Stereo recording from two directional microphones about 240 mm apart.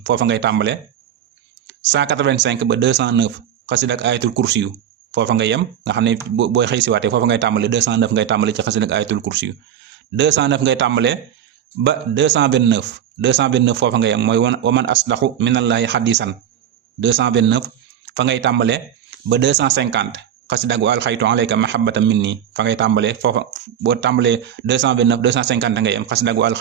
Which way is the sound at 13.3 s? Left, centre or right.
Right.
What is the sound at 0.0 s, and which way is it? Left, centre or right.
Speech, right.